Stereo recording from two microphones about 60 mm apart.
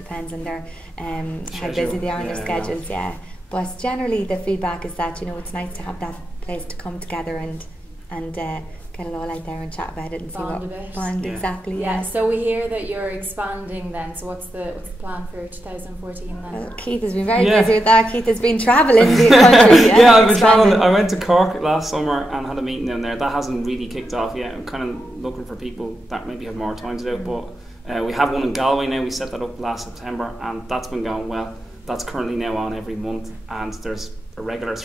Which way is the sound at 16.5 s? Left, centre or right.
Left.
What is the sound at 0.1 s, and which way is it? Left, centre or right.
A woman's voice, centre.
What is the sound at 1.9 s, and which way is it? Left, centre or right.
A woman's voice, centre.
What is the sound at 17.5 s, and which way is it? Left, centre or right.
A woman's voice, centre.